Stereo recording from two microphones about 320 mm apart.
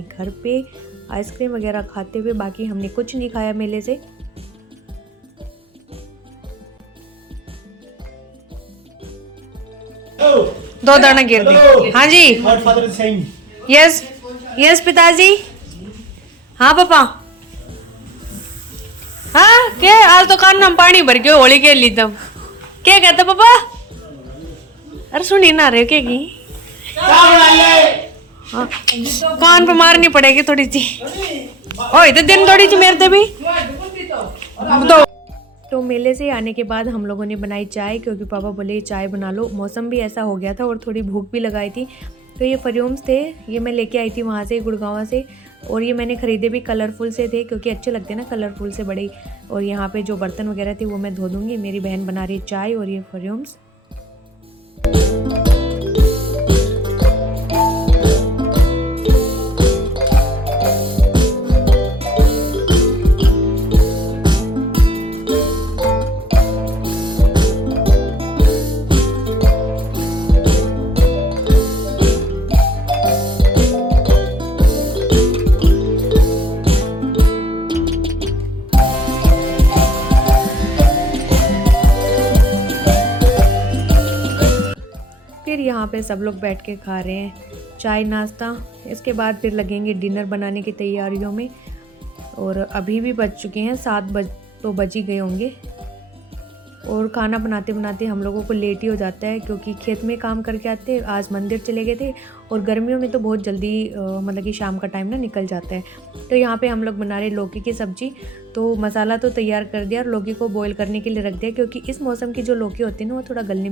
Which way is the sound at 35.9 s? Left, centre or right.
Centre.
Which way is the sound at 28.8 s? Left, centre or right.
Centre.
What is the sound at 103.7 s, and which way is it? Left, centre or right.
Speech, right.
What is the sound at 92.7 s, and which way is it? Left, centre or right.
A woman's voice, centre.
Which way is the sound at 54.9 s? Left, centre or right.
Centre.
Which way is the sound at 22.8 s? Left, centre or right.
Centre.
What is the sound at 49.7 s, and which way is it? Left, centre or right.
Speech, centre.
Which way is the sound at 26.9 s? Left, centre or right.
Centre.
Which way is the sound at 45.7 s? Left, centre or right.
Centre.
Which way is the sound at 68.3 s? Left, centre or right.
Centre.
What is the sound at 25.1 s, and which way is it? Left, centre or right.
Speech, centre.